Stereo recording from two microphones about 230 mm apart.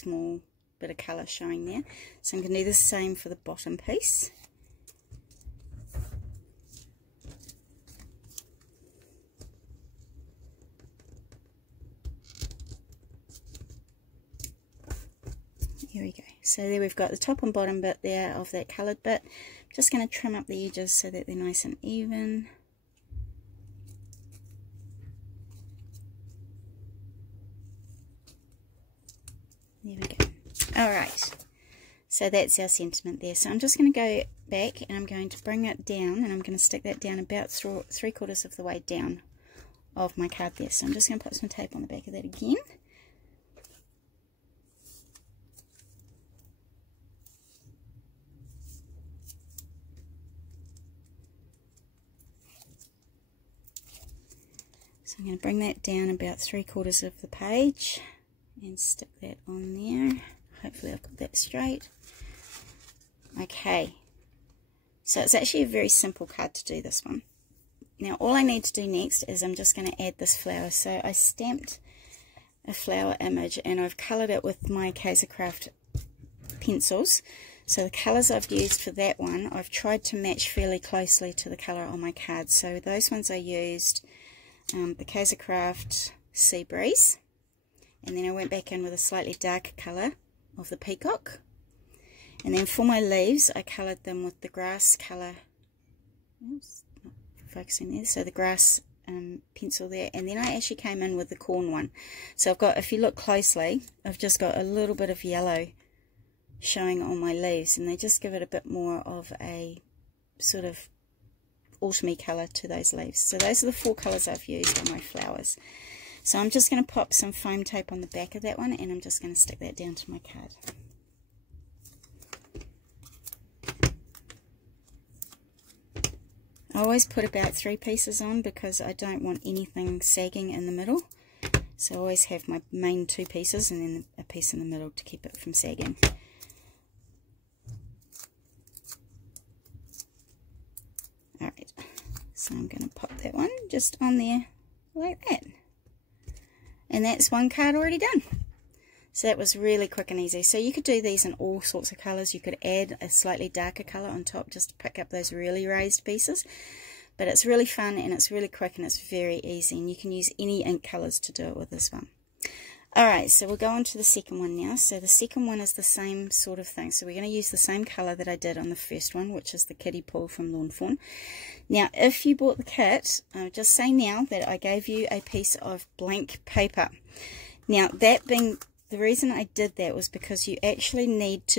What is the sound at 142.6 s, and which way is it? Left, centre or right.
Speech, left.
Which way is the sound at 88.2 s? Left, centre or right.
Left.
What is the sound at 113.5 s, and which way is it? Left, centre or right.
Speech, left.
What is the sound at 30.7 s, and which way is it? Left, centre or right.
Speech, left.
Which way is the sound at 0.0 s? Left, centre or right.
Left.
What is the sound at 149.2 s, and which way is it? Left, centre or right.
Speech, left.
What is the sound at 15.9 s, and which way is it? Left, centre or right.
Speech, left.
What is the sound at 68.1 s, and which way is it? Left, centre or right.
A woman's voice, left.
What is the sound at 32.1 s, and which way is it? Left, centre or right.
Speech, left.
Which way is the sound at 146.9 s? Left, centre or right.
Left.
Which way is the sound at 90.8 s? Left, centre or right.
Left.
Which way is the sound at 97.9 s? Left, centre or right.
Left.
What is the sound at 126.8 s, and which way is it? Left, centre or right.
Speech, left.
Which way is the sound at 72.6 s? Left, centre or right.
Left.